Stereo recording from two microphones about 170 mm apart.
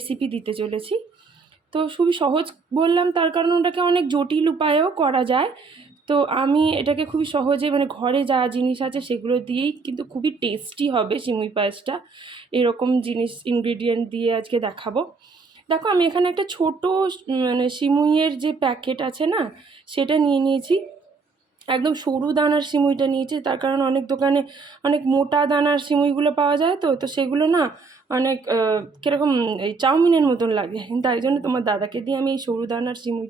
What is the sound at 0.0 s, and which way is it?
Speech, 30° right (ahead or behind).